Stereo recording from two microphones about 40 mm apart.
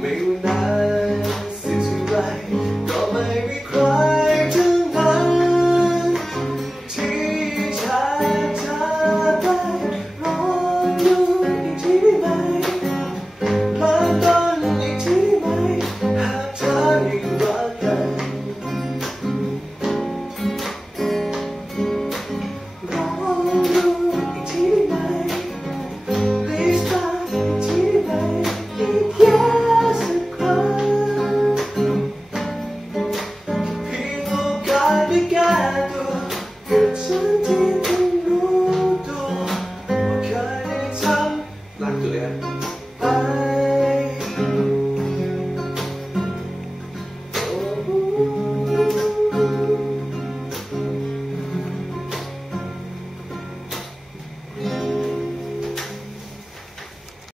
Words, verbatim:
ไม่ว่านานสิ่งที่ไรก็ไม่มีใครทั้งนั้นที่จะเธอไปรออยู่อีกทีได้ไหมเริ่มต้นอีกทีได้ไหมหากเธอยังรักกันรออยู่อีกทีได้ไหมPlease stopอีกทีได้ไหมอีกแค่สักครั้งเพียงโอกาสได้แก้ตัวกับฉันที่เพิ่งรู้ตัวว่าเคยได้ทำรักตัวเองไป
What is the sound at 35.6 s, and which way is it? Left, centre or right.
Music, centre.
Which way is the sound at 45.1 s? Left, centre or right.
Centre.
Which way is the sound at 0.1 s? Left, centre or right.
Centre.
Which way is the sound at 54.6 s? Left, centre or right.
Centre.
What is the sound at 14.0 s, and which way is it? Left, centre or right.
Music, centre.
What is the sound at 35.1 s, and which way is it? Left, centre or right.
Music, centre.